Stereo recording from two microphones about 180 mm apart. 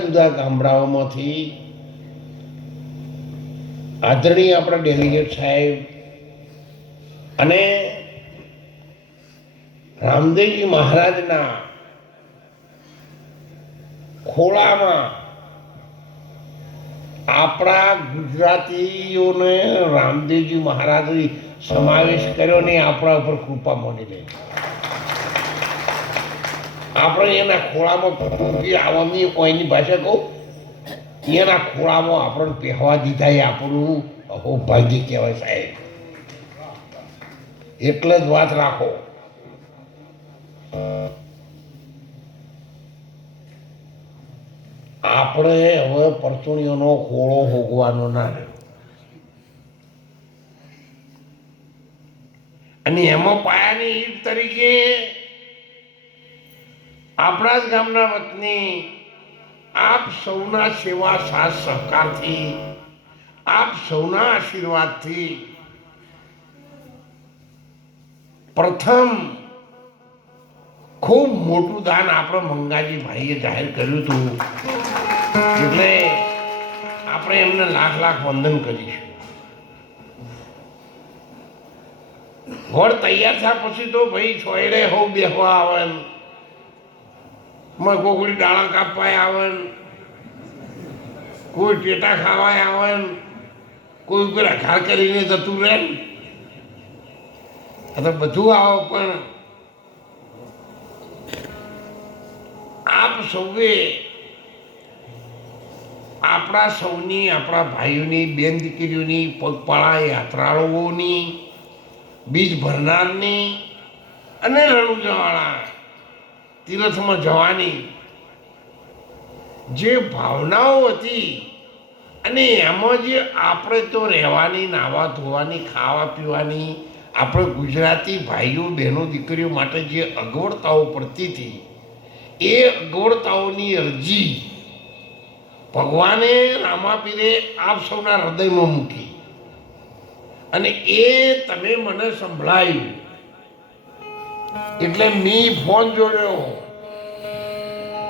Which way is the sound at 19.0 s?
35° left (ahead or behind).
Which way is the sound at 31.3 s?
35° left (ahead or behind).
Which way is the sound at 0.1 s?
35° left (ahead or behind).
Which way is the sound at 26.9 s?
30° left (ahead or behind).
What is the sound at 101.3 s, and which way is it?
Music, 30° right (ahead or behind).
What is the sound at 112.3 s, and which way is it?
A man's voice, 15° left (ahead or behind).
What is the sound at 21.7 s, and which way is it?
A man's voice, 30° left (ahead or behind).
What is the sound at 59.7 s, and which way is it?
Speech, 15° left (ahead or behind).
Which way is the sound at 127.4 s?
15° left (ahead or behind).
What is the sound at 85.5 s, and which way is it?
A man's voice, 20° left (ahead or behind).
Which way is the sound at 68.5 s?
15° left (ahead or behind).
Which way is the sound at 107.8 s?
20° left (ahead or behind).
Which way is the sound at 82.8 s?
15° left (ahead or behind).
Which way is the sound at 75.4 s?
20° left (ahead or behind).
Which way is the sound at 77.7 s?
45° left (ahead or behind).